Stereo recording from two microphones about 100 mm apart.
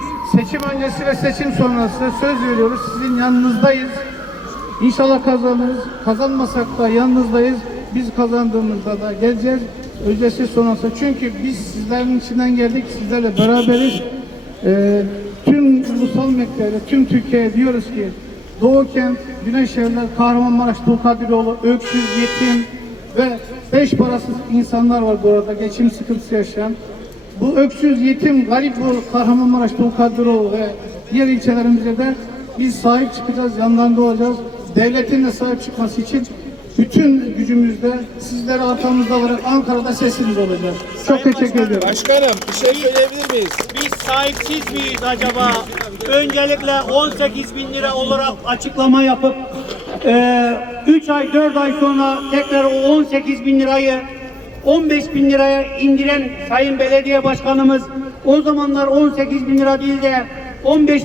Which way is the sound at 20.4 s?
40° right (ahead or behind).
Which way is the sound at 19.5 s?
35° right (ahead or behind).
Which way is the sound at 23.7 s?
50° right (ahead or behind).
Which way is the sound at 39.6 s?
55° right (ahead or behind).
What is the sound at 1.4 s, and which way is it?
A man's voice, 30° right (ahead or behind).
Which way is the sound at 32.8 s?
50° right (ahead or behind).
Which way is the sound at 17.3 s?
40° right (ahead or behind).